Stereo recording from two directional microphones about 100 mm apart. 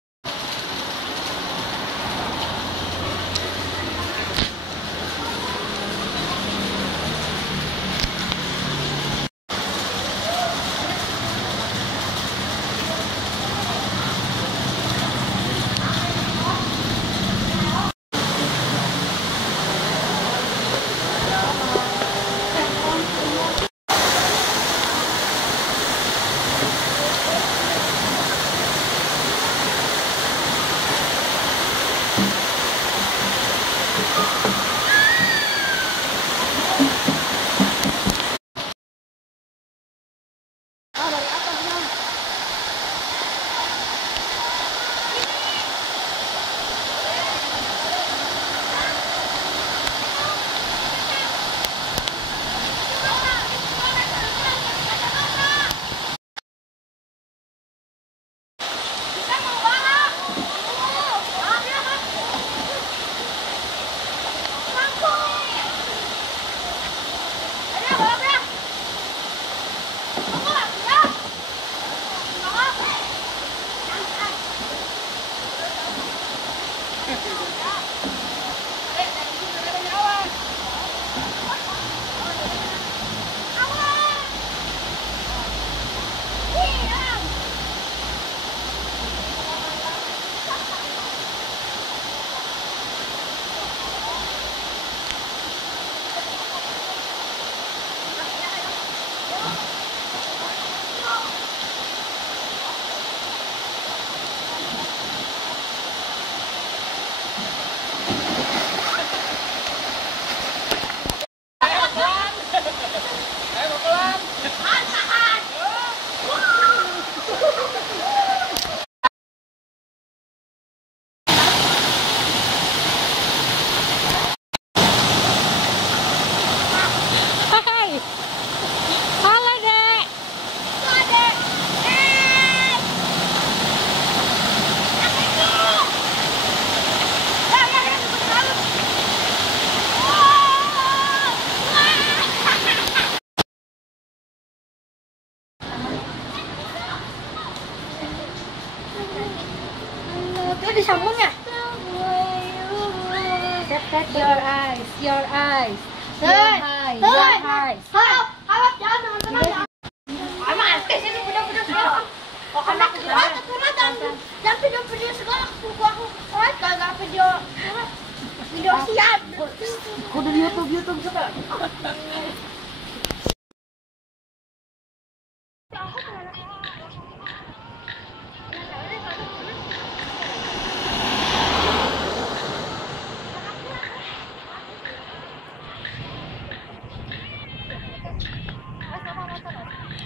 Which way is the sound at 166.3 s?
15° right (ahead or behind).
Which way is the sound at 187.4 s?
20° right (ahead or behind).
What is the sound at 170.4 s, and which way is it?
Speech, 20° right (ahead or behind).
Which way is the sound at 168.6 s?
25° right (ahead or behind).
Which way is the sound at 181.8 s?
45° right (ahead or behind).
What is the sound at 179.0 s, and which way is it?
Vehicle, 35° left (ahead or behind).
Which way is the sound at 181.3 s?
5° left (ahead or behind).